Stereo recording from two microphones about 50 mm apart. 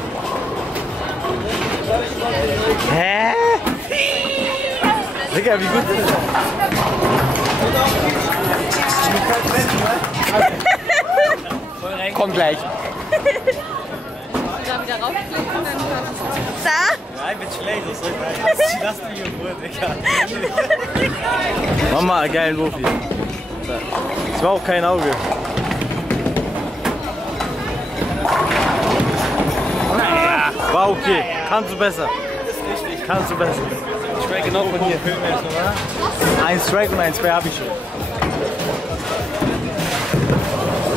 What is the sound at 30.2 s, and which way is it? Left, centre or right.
Speech, centre.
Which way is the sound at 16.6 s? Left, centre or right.
Centre.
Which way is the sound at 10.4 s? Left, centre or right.
Centre.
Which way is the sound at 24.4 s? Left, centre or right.
Centre.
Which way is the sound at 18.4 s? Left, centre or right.
Centre.